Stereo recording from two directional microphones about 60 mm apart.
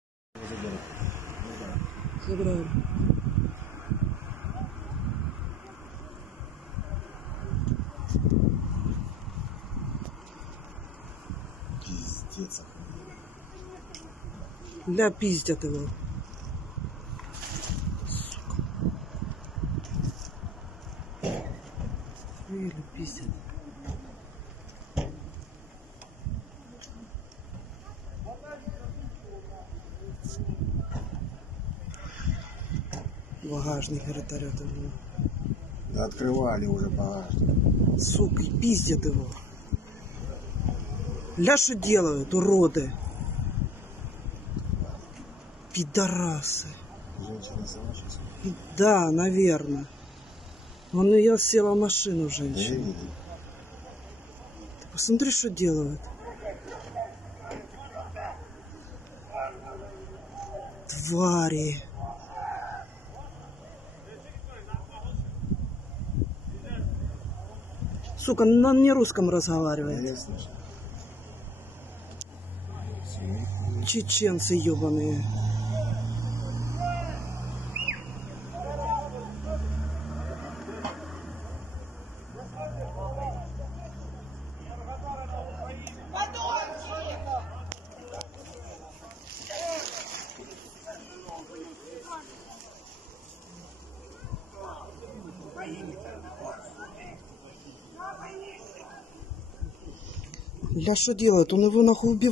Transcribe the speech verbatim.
Пиздец. Да, пиздят его. Сука. Или пиздят. Багажник, говорит, да, открывали уже багажник. Сука, и пиздят его. Ля что делают, уроды. Пидорасы. Женщина сама сейчас? Да, наверное. Он ее села в машину, женщина. Ты посмотри, что делают. Твари. Сука, на не русском разговаривает. Чеченцы ебаные. Ля что делает? Он его нахуй убивает.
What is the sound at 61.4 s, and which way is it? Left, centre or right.
Speech, left.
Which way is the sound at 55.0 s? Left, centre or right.
Left.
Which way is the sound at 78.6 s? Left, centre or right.
Right.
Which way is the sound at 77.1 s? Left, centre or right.
Right.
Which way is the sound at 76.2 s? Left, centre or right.
Right.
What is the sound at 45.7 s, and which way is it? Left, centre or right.
A man's voice, left.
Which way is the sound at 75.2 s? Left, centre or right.
Right.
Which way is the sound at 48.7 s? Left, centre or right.
Left.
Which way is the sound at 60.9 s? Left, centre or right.
Left.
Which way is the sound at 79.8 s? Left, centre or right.
Centre.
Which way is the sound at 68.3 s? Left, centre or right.
Left.